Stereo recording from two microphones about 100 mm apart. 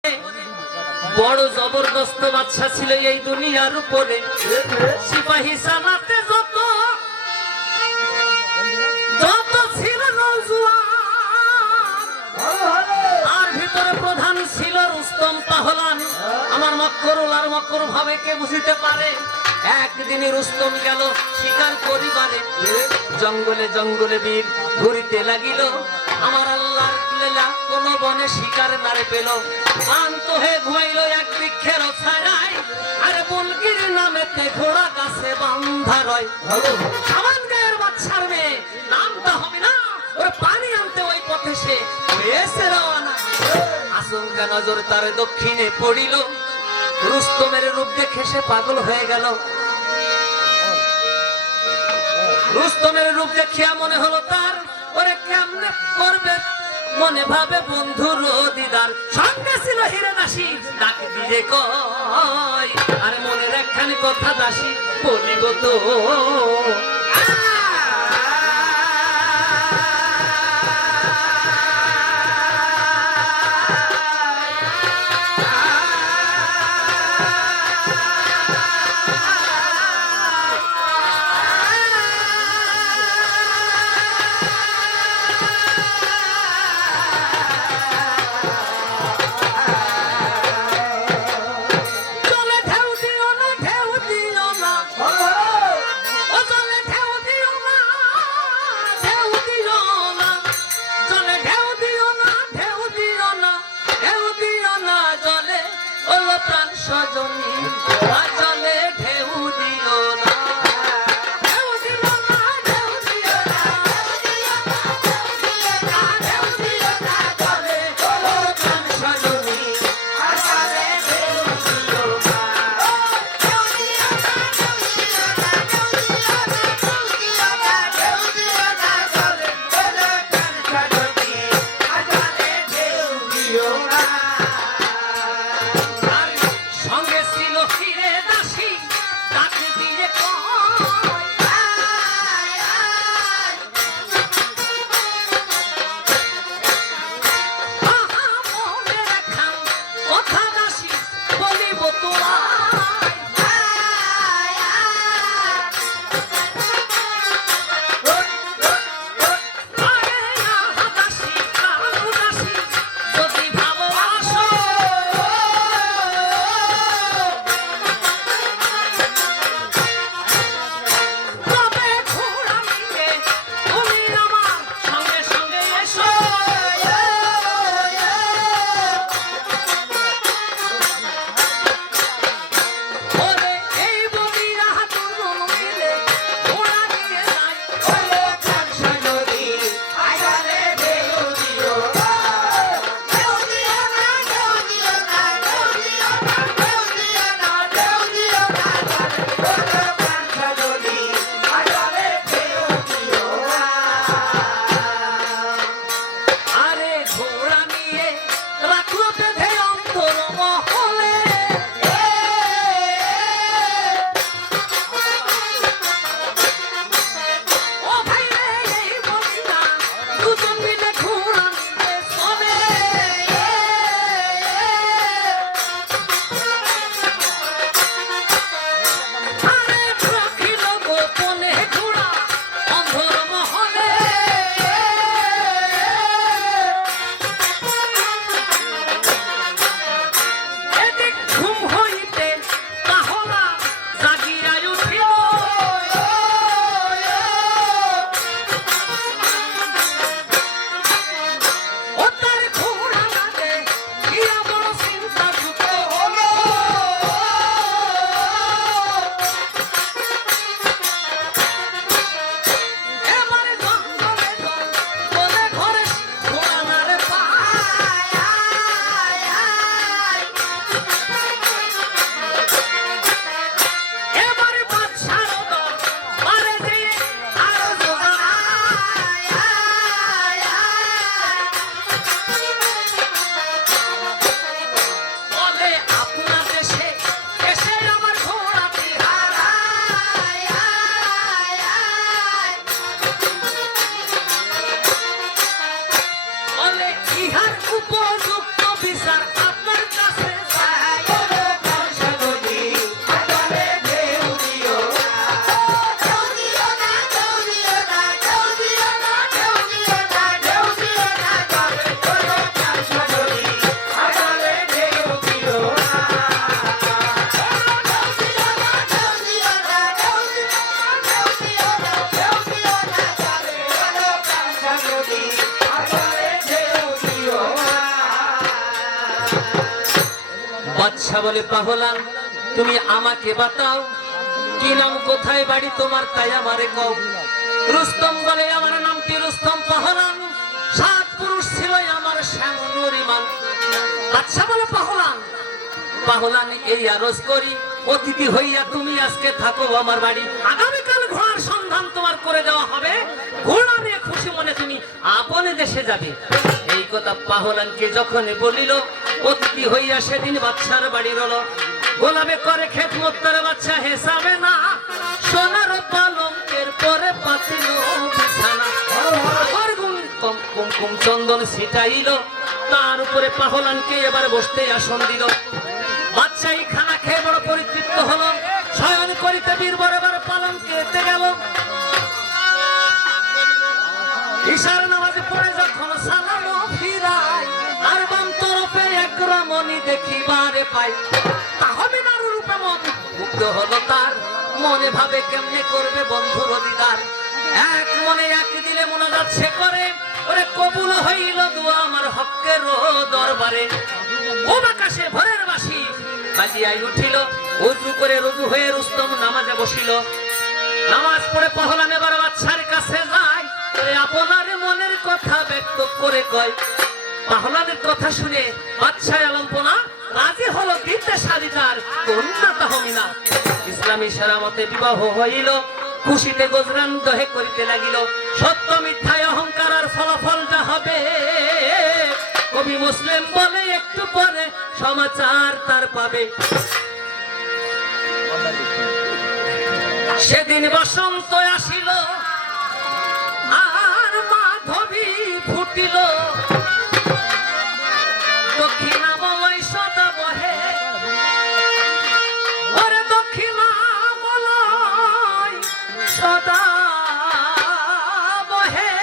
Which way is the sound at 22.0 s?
40° left (ahead or behind).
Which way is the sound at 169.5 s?
20° left (ahead or behind).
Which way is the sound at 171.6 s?
20° left (ahead or behind).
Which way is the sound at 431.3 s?
15° left (ahead or behind).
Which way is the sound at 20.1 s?
35° right (ahead or behind).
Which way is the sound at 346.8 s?
30° right (ahead or behind).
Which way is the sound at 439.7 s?
15° left (ahead or behind).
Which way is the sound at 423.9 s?
15° left (ahead or behind).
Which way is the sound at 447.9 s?
15° left (ahead or behind).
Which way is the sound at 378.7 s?
20° left (ahead or behind).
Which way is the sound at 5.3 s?
15° left (ahead or behind).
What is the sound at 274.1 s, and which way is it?
Music, 15° left (ahead or behind).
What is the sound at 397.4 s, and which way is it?
Music, 25° left (ahead or behind).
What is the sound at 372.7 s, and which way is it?
Speech, 15° left (ahead or behind).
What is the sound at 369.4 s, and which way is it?
Chatter, 15° left (ahead or behind).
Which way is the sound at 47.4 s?
35° right (ahead or behind).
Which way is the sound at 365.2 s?
15° left (ahead or behind).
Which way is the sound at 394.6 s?
30° left (ahead or behind).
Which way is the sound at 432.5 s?
15° left (ahead or behind).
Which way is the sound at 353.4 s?
15° left (ahead or behind).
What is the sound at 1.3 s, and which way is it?
Speech, 15° left (ahead or behind).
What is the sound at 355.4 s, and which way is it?
Speech, 15° left (ahead or behind).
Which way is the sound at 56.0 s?
25° left (ahead or behind).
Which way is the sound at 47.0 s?
35° right (ahead or behind).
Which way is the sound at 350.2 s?
20° left (ahead or behind).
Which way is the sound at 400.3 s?
15° left (ahead or behind).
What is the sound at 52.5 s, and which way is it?
Speech, 35° right (ahead or behind).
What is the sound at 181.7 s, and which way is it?
Music, 5° left (ahead or behind).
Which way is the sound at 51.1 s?
35° left (ahead or behind).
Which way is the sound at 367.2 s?
15° left (ahead or behind).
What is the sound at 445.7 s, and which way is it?
Tabla, 15° left (ahead or behind).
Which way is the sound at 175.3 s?
15° left (ahead or behind).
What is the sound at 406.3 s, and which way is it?
Speech, 15° left (ahead or behind).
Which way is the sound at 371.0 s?
15° left (ahead or behind).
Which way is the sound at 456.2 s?
15° left (ahead or behind).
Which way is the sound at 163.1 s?
15° left (ahead or behind).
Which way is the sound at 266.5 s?
25° left (ahead or behind).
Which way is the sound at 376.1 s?
15° left (ahead or behind).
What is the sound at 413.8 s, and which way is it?
Speech, 15° left (ahead or behind).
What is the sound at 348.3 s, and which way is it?
A man's voice, 25° left (ahead or behind).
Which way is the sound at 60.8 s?
20° left (ahead or behind).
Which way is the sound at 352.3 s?
15° left (ahead or behind).